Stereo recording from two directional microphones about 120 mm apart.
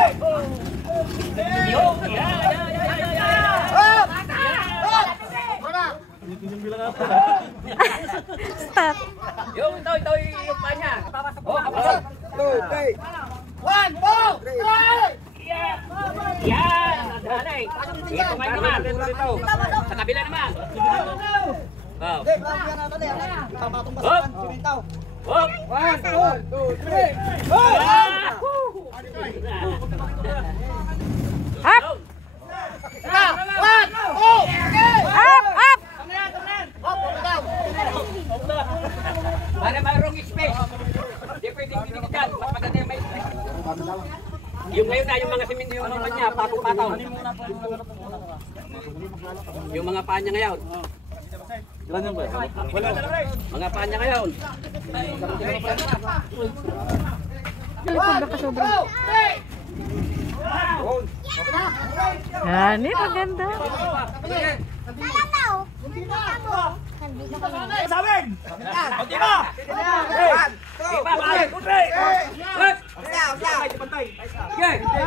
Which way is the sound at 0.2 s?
5° right (ahead or behind).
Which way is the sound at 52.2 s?
25° right (ahead or behind).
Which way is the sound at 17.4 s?
Centre (ahead or behind).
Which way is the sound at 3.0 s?
15° right (ahead or behind).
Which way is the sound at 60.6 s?
25° left (ahead or behind).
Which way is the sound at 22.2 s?
25° right (ahead or behind).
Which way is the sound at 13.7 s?
25° left (ahead or behind).